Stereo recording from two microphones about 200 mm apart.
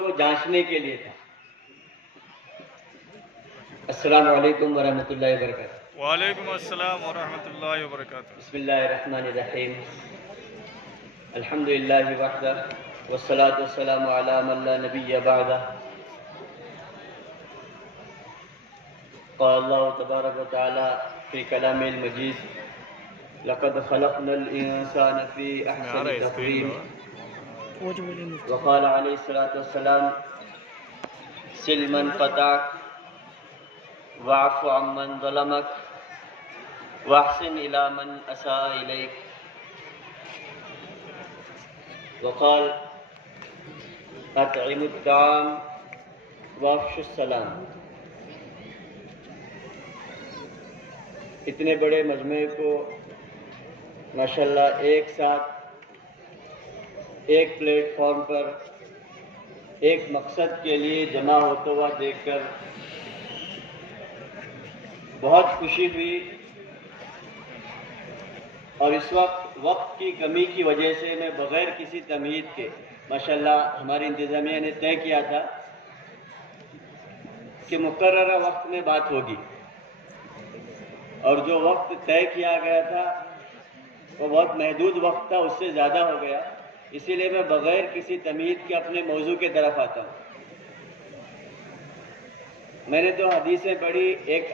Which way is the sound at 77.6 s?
40° right (ahead or behind).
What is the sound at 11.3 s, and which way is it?
A man's voice, 55° right (ahead or behind).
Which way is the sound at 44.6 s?
60° right (ahead or behind).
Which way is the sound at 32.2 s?
40° right (ahead or behind).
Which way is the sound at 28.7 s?
60° right (ahead or behind).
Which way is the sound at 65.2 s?
60° right (ahead or behind).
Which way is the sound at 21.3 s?
55° right (ahead or behind).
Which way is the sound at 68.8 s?
60° right (ahead or behind).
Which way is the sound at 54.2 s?
45° right (ahead or behind).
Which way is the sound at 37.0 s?
25° right (ahead or behind).